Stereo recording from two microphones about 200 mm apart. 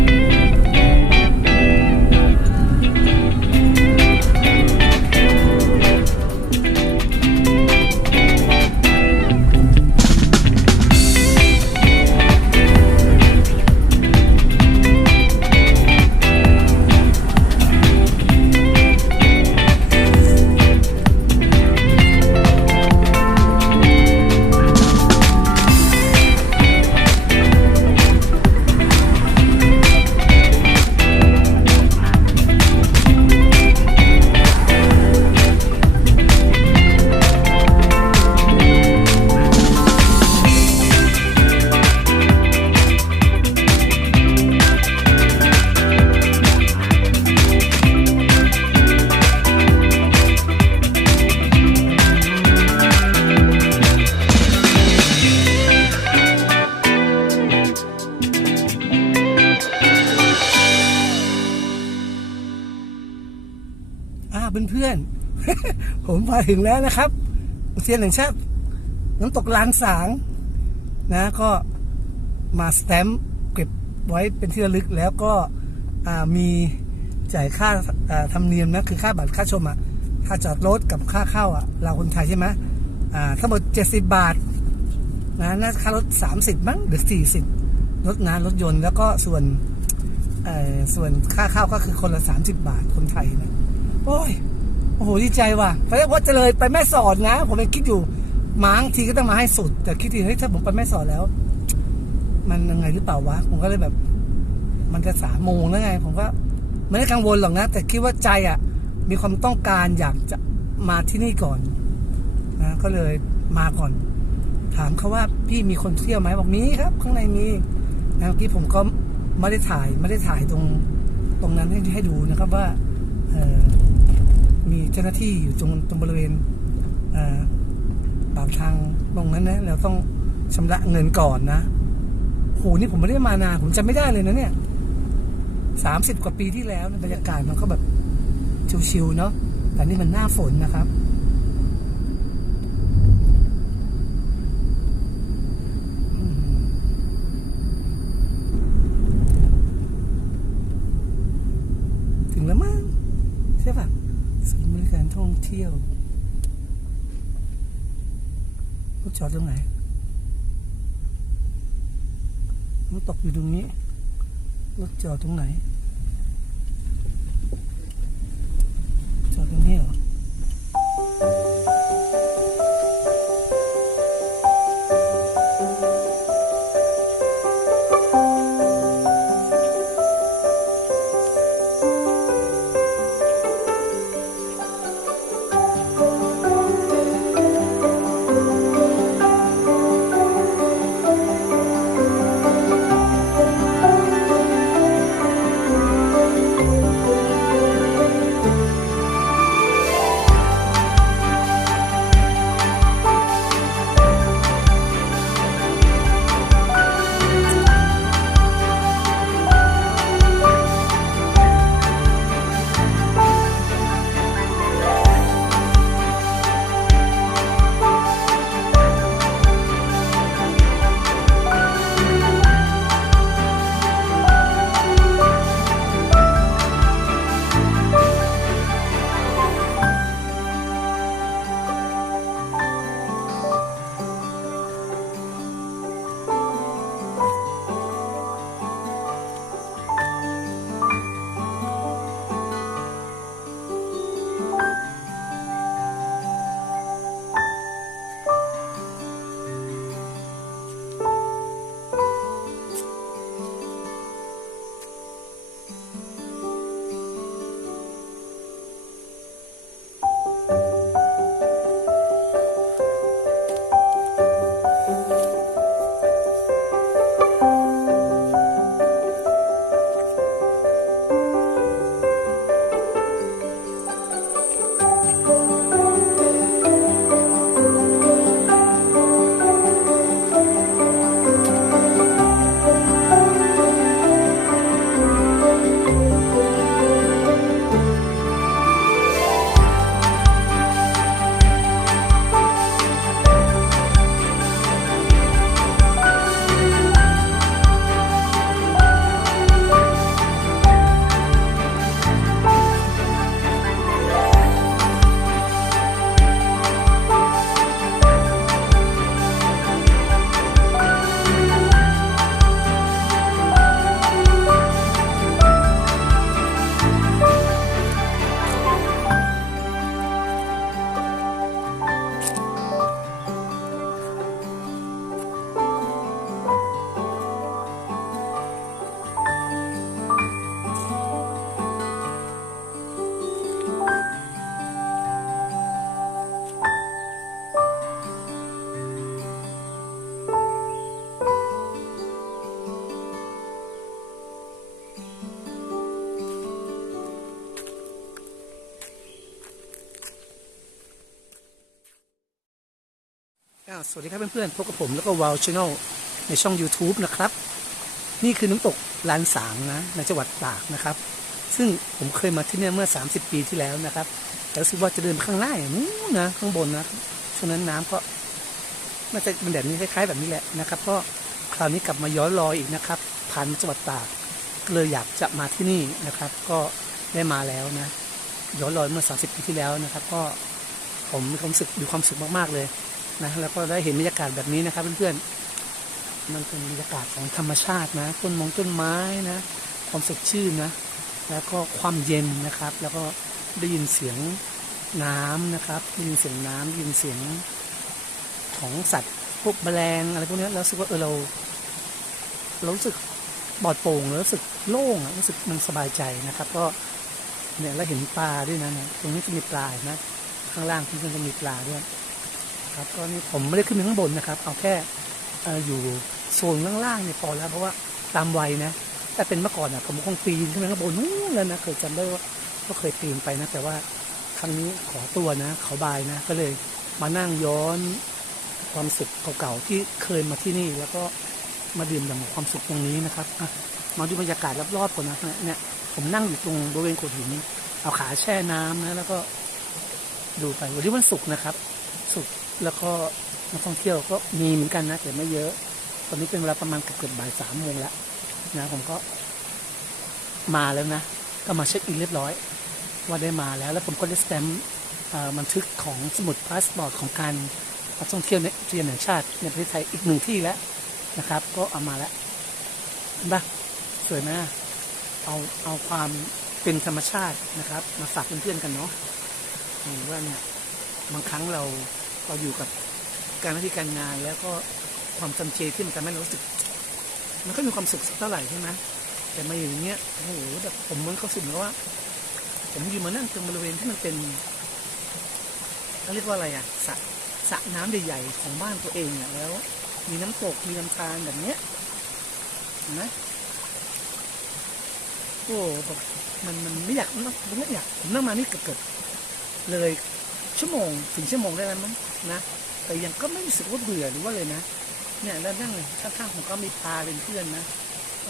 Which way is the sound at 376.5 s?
5° right (ahead or behind).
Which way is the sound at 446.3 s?
10° right (ahead or behind).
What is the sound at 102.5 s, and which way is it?
Speech, 15° right (ahead or behind).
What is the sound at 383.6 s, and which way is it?
Speech, 5° right (ahead or behind).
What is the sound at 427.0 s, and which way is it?
Speech, 5° right (ahead or behind).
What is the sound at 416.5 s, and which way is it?
Speech, centre (ahead or behind).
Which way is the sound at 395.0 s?
5° right (ahead or behind).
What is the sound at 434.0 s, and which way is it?
Speech, centre (ahead or behind).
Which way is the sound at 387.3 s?
5° right (ahead or behind).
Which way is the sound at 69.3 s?
10° right (ahead or behind).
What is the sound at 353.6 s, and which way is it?
Speech, centre (ahead or behind).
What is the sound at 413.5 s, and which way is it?
Speech, 5° right (ahead or behind).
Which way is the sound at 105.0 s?
15° right (ahead or behind).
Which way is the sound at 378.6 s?
5° right (ahead or behind).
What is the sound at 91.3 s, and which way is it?
Speech, 15° right (ahead or behind).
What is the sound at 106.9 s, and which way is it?
Speech, 15° right (ahead or behind).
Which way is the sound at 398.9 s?
Centre (ahead or behind).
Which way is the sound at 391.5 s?
5° right (ahead or behind).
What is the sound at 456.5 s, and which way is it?
Speech, centre (ahead or behind).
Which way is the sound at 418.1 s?
5° right (ahead or behind).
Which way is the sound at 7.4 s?
Centre (ahead or behind).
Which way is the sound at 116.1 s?
10° right (ahead or behind).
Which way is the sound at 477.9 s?
Centre (ahead or behind).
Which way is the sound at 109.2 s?
15° right (ahead or behind).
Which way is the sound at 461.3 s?
10° left (ahead or behind).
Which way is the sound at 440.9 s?
5° right (ahead or behind).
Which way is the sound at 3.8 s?
Centre (ahead or behind).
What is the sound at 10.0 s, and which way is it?
Music, centre (ahead or behind).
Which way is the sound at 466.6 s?
5° left (ahead or behind).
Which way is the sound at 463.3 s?
10° left (ahead or behind).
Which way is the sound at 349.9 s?
10° left (ahead or behind).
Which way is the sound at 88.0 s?
15° right (ahead or behind).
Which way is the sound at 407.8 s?
5° right (ahead or behind).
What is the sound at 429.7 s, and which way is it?
Speech, 5° right (ahead or behind).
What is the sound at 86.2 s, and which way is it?
Speech, 15° right (ahead or behind).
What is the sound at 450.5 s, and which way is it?
Speech, 5° left (ahead or behind).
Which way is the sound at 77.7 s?
10° right (ahead or behind).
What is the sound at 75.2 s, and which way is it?
Speech, 15° right (ahead or behind).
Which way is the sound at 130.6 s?
10° right (ahead or behind).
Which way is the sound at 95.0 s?
15° right (ahead or behind).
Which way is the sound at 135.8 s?
15° right (ahead or behind).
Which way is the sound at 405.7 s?
5° right (ahead or behind).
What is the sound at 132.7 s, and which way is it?
Speech, 15° right (ahead or behind).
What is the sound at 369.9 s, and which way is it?
Speech, centre (ahead or behind).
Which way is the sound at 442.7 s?
5° right (ahead or behind).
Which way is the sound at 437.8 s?
5° right (ahead or behind).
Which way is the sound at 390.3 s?
5° right (ahead or behind).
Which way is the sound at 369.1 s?
5° right (ahead or behind).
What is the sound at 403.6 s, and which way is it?
Speech, centre (ahead or behind).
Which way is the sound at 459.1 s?
5° left (ahead or behind).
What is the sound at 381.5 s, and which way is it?
Speech, centre (ahead or behind).